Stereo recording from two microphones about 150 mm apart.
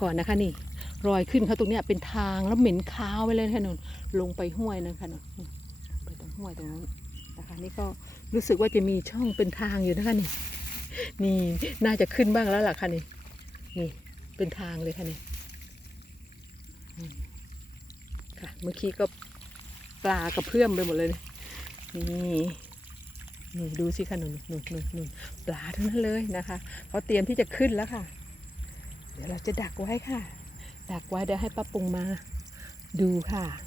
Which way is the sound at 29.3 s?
25° left (ahead or behind).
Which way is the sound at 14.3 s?
5° right (ahead or behind).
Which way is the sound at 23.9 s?
Centre (ahead or behind).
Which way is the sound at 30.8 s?
5° right (ahead or behind).